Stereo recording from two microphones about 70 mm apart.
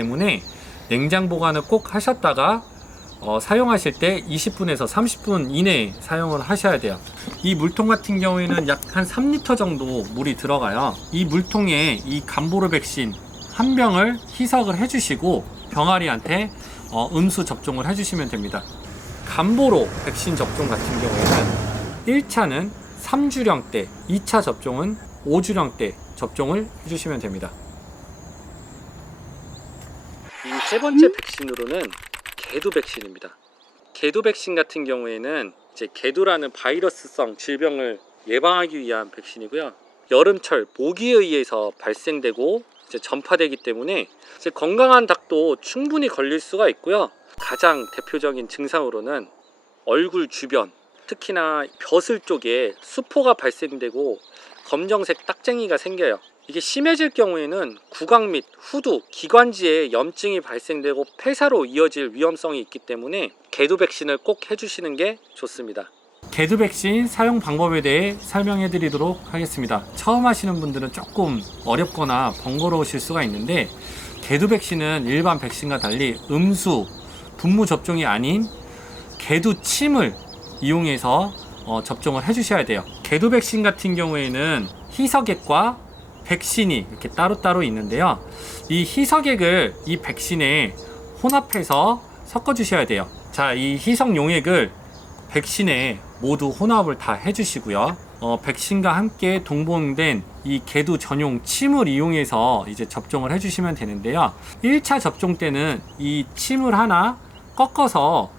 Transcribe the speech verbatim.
때문에 냉장 보관을 꼭 하셨다가 어, 사용하실 때 이십 분에서 삼십 분 이내에 사용을 하셔야 돼요. 이 물통 같은 경우에는 약 한 삼 리터 정도 물이 들어가요. 이 물통에 이 감보르 백신 한 병을 희석을 해주시고 병아리한테 어, 음수 접종을 해주시면 됩니다. 감보로 백신 접종 같은 경우에는 일 차는 삼 주령 때, 이 차 접종은 오 주령 때 접종을 해주시면 됩니다. 이 세 번째 백신으로는 개두 백신입니다. 개두 백신 같은 경우에는 이제 개두라는 바이러스성 질병을 예방하기 위한 백신이고요. 여름철 모기에 의해서 발생되고 이제 전파되기 때문에 이제 건강한 닭도 충분히 걸릴 수가 있고요. 가장 대표적인 증상으로는 얼굴 주변, 특히나 벼슬 쪽에 수포가 발생되고 검정색 딱쟁이가 생겨요. 이게 심해질 경우에는 구강 및 후두, 기관지에 염증이 발생되고 폐사로 이어질 위험성이 있기 때문에 개두 백신을 꼭 해주시는 게 좋습니다. 개두 백신 사용 방법에 대해 설명해 드리도록 하겠습니다. 처음 하시는 분들은 조금 어렵거나 번거로우실 수가 있는데, 개두 백신은 일반 백신과 달리 음수, 분무 접종이 아닌 개두 침을 이용해서 어, 접종을 해주셔야 돼요. 개두 백신 같은 경우에는 희석액과 백신이 이렇게 따로따로 있는데요. 이 희석액을 이 백신에 혼합해서 섞어 주셔야 돼요. 자, 이 희석 용액을 백신에 모두 혼합을 다 해주시고요. 어, 백신과 함께 동봉된 이 개두 전용 침을 이용해서 이제 접종을 해주시면 되는데요. 일 차 접종 때는 이 침을 하나 꺾어서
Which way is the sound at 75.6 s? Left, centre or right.
Centre.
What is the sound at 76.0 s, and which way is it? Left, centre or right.
Speech, centre.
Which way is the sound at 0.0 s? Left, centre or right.
Centre.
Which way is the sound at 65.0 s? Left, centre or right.
Centre.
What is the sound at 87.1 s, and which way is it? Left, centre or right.
Speech, centre.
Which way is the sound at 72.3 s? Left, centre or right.
Right.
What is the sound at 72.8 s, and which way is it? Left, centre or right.
Speech, centre.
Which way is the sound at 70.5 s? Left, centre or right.
Right.